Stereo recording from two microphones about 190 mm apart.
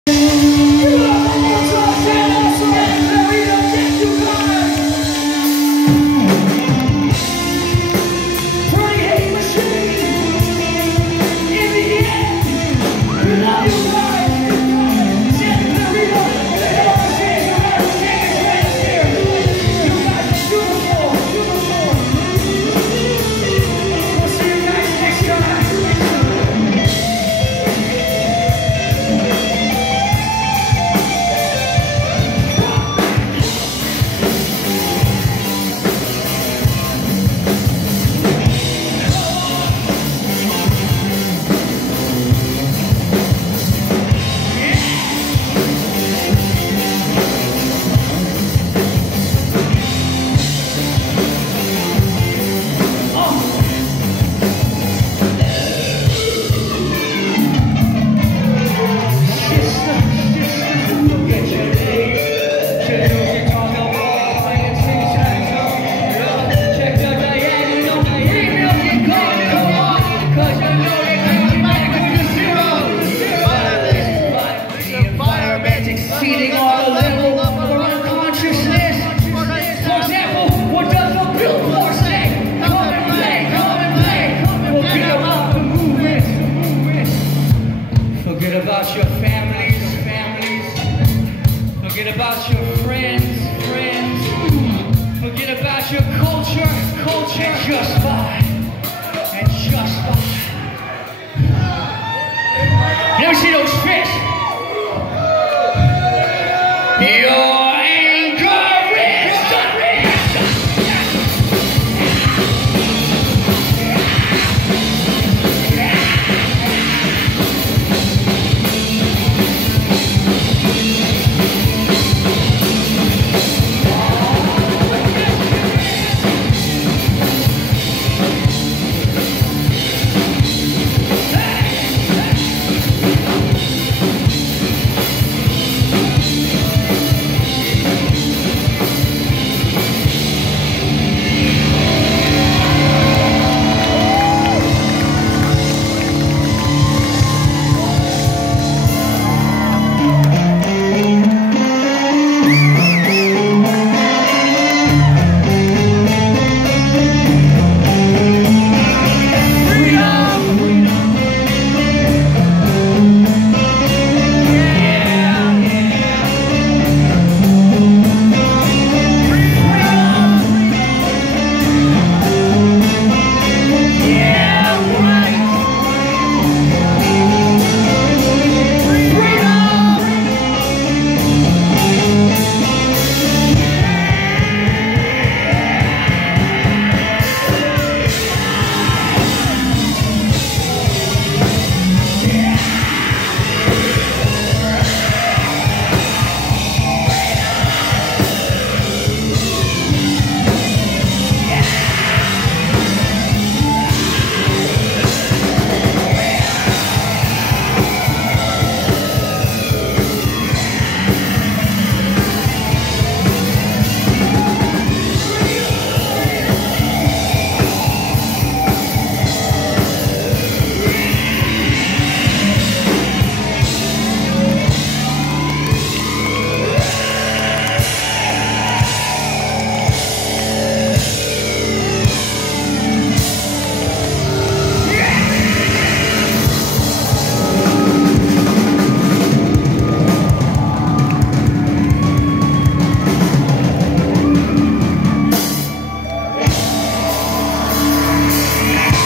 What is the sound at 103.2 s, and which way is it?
Music, 50° left (ahead or behind).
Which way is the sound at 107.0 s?
50° left (ahead or behind).